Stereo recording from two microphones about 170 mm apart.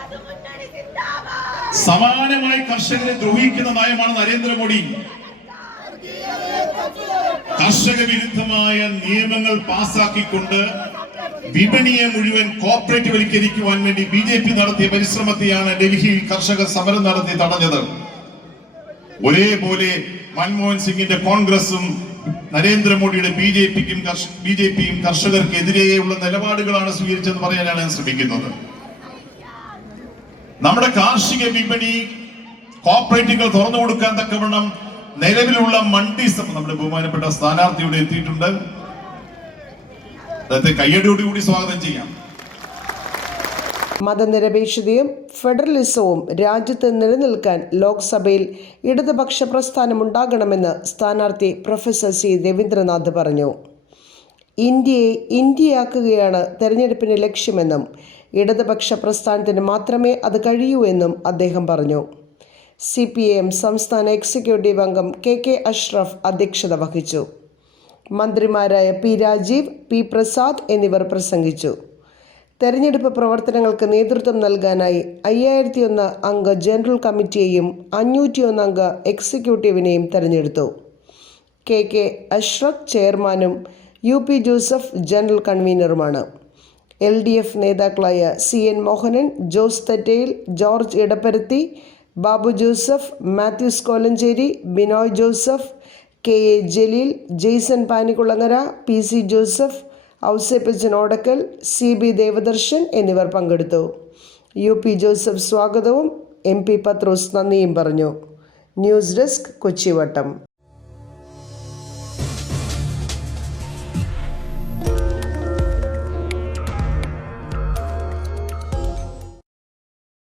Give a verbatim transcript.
സമാനമായി കർഷകരെ ദ്രോഹിക്കുന്ന നയമാണ് നരേന്ദ്രമോദി. കർഷക വിരുദ്ധമായ നിയമങ്ങൾ പാസാക്കിക്കൊണ്ട് വിപണിയെ മുഴുവൻ കോർപ്പറേറ്റ് വൽക്കരിക്കുവാൻ വേണ്ടി ബി ജെ പി നടത്തിയ പരിശ്രമത്തെയാണ് ഡൽഹിയിൽ കർഷക സമരം നടത്തി തടഞ്ഞത്. ഒരേപോലെ മൻമോഹൻ സിംഗിന്റെ കോൺഗ്രസും നരേന്ദ്രമോദിയുടെ ബി ജെ പിക്കും ബി ജെ പിയും കർഷകർക്കെതിരെയുള്ള നിലപാടുകളാണ് സ്വീകരിച്ചെന്ന് പറയാനാണ് ഞാൻ ശ്രമിക്കുന്നത്. നമ്മുടെ കാർഷിക വിപണി കോർപ്പറേറ്റുകൾ തുറന്നു കൊടുക്കാൻ തക്കവണ്ണം നിലവിലുള്ള മണ്ഡി നമ്മുടെ ബഹുമാനപ്പെട്ട സ്ഥാനാർത്ഥിയോട് എത്തിയിട്ടുണ്ട്. അദ്ദേഹത്തെ കയ്യടിയോട് കൂടി സ്വാഗതം ചെയ്യാം. മതനിരപേക്ഷതയും ഫെഡറലിസവും രാജ്യത്ത് നിലനിൽക്കാൻ ലോക്സഭയിൽ ഇടതുപക്ഷ പ്രസ്ഥാനമുണ്ടാകണമെന്ന് സ്ഥാനാർത്ഥി പ്രൊഫസർ സി രവീന്ദ്രനാഥ് പറഞ്ഞു. ഇന്ത്യയെ ഇന്ത്യയാക്കുകയാണ് തെരഞ്ഞെടുപ്പിന്റെ ലക്ഷ്യമെന്നും ഇടതുപക്ഷ പ്രസ്ഥാനത്തിന് മാത്രമേ അത് കഴിയൂ എന്നും അദ്ദേഹം പറഞ്ഞു. സി പി എം സംസ്ഥാന എക്സിക്യൂട്ടീവ് അംഗം കെ കെ അഷ്റഫ് അധ്യക്ഷത വഹിച്ചു. മന്ത്രിമാരായ പി രാജീവ്, പി പ്രസാദ് എന്നിവർ പ്രസംഗിച്ചു. തെരഞ്ഞെടുപ്പ് പ്രവർത്തനങ്ങൾക്ക് നേതൃത്വം നൽകാനായി അയ്യായിരത്തി ഒന്ന് അംഗ ജനറൽ കമ്മിറ്റിയെയും അഞ്ഞൂറ്റി ഒന്ന് അംഗ എക്സിക്യൂട്ടീവിനെയും തെരഞ്ഞെടുത്തു. കെ കെ അഷ്റഫ് ചെയർമാനും U P Joseph general കൺവീനറുമാണ്. L D F നേതാക്കളായ C N Mohanan, Jose Thettayil, George Edapparuthi, Babu Joseph, Mathews Kolenchery, Binoy Joseph, K A Jaleel, Jason Panikulangara, P C Joseph, Ouseppachan Odakkal, C B Devadarshan എന്നിവർ പങ്കെടുത്തു. യു പി ജോസഫ് സ്വാഗതവും എം പി പത്രോസ് നന്ദിയും പറഞ്ഞു. News desk, കൊച്ചിവട്ടം.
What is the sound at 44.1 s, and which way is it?
Speech, 40° left (ahead or behind).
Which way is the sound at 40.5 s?
5° right (ahead or behind).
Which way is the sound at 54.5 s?
40° left (ahead or behind).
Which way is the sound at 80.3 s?
40° left (ahead or behind).